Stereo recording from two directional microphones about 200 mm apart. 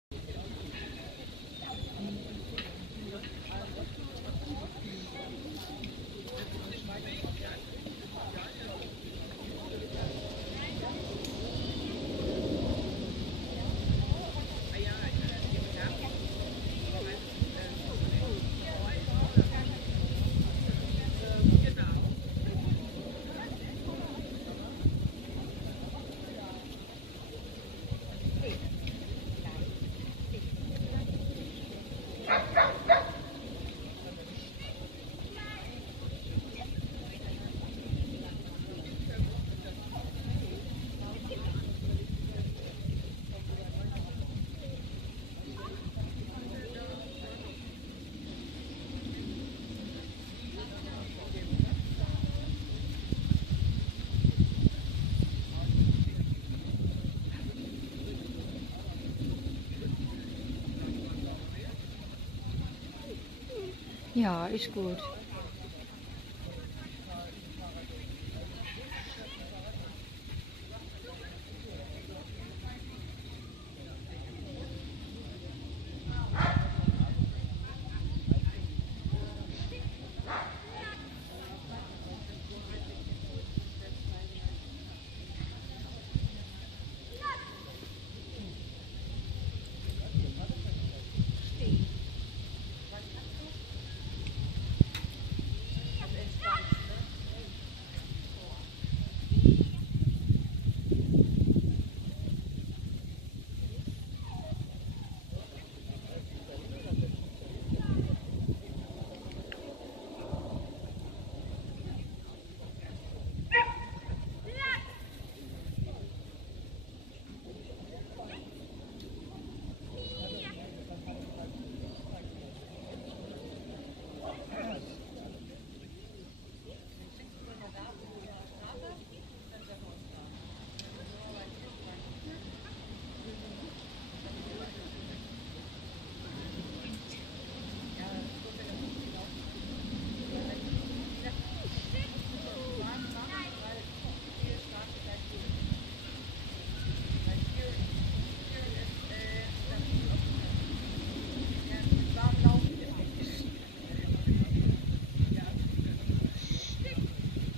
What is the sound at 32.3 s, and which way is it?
Livestock, 50° right (ahead or behind).